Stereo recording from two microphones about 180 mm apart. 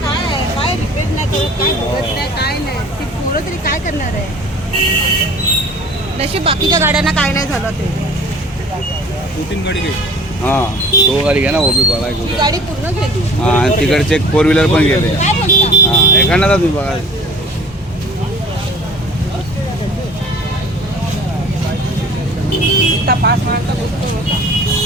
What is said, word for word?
काय आहे, काय रिपेअर नाही करत, काय बघत नाही, काय नाही. ती पोरं तरी काय करणार आहे. नशीब बाकीच्या गाड्यांना काय नाही झालं. ते दो तीन गाडी घे. हां दो गाडी घ्या ना. वो भी बड़ा है. गाडी पूर्ण गेली. हां तिकडचे एक फोर व्हीलर पण गेले. हां एखादा तुम्ही बघा. पाच मिनिटं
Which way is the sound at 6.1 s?
35° right (ahead or behind).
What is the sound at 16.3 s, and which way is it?
Speech, 5° left (ahead or behind).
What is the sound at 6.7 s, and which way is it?
Speech, 10° right (ahead or behind).